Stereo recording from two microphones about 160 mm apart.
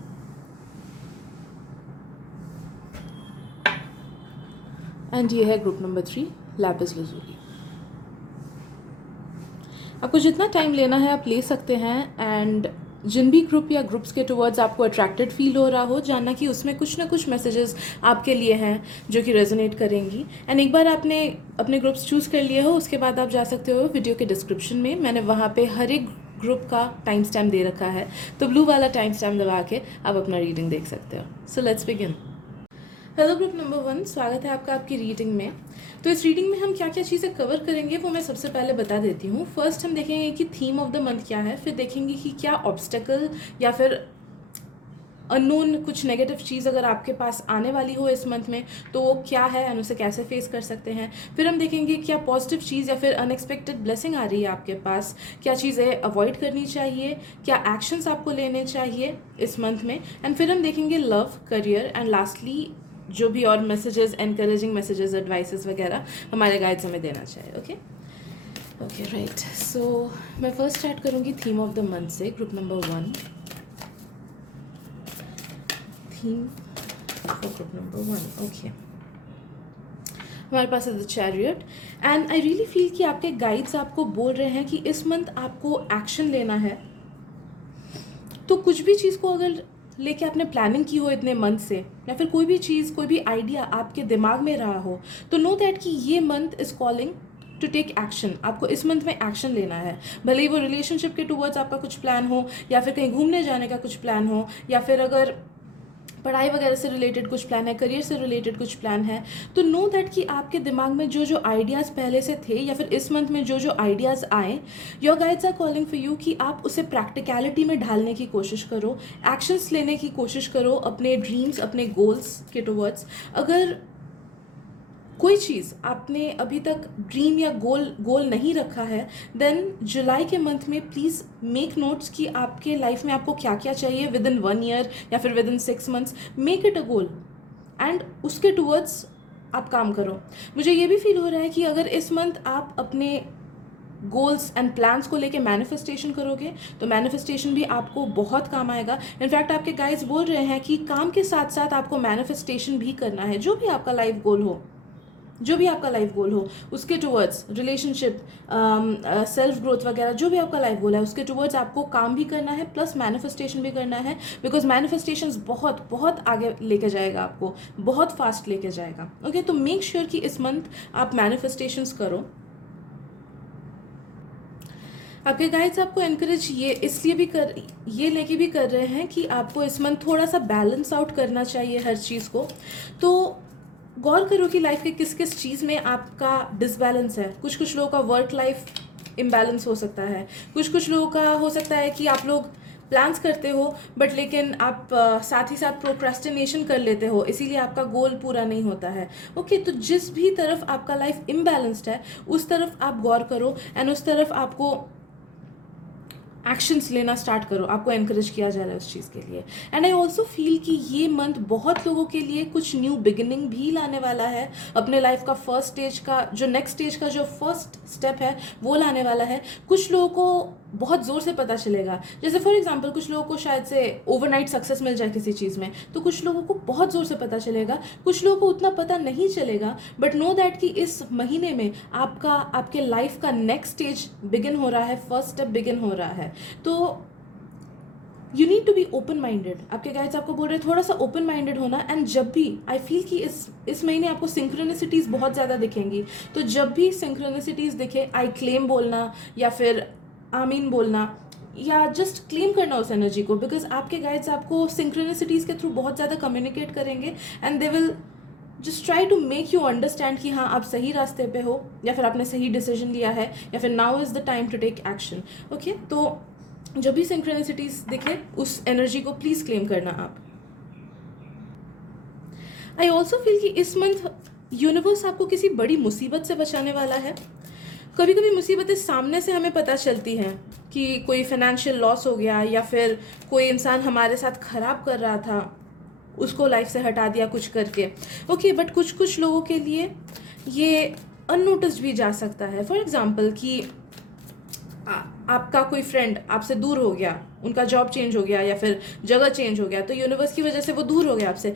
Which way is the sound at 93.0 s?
50° left (ahead or behind).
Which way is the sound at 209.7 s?
50° left (ahead or behind).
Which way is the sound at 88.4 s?
55° left (ahead or behind).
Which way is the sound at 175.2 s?
55° left (ahead or behind).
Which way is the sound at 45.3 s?
55° left (ahead or behind).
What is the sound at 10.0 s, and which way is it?
A woman's voice, 35° left (ahead or behind).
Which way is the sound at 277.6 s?
55° left (ahead or behind).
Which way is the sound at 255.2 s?
45° left (ahead or behind).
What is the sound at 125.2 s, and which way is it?
A woman's voice, 55° left (ahead or behind).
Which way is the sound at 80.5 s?
55° left (ahead or behind).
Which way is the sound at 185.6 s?
50° left (ahead or behind).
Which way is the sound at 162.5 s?
40° left (ahead or behind).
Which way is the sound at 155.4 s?
40° left (ahead or behind).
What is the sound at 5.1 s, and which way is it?
A woman's voice, 30° left (ahead or behind).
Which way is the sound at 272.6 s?
55° left (ahead or behind).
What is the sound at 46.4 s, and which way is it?
A woman's voice, 50° left (ahead or behind).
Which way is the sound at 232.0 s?
45° left (ahead or behind).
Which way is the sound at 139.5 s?
45° left (ahead or behind).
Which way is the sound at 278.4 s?
60° left (ahead or behind).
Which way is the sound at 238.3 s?
40° left (ahead or behind).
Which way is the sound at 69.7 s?
70° left (ahead or behind).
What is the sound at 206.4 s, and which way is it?
A woman's voice, 45° left (ahead or behind).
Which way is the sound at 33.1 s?
65° left (ahead or behind).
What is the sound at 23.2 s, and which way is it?
A woman's voice, 50° left (ahead or behind).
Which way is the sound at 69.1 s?
70° left (ahead or behind).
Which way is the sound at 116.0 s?
50° left (ahead or behind).